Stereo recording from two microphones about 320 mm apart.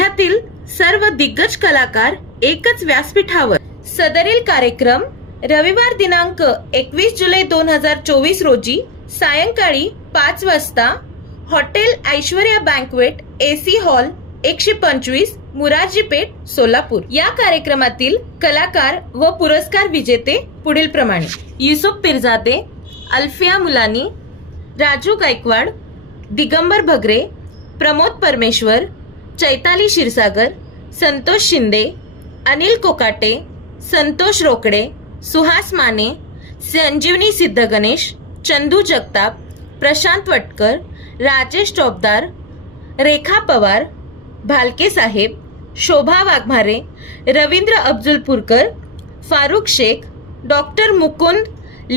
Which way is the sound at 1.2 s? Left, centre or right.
Left.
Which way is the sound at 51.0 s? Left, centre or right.
Left.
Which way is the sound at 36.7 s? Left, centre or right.
Left.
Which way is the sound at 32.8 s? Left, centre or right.
Left.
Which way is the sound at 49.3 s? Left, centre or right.
Left.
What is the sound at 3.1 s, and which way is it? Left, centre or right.
A woman's voice, left.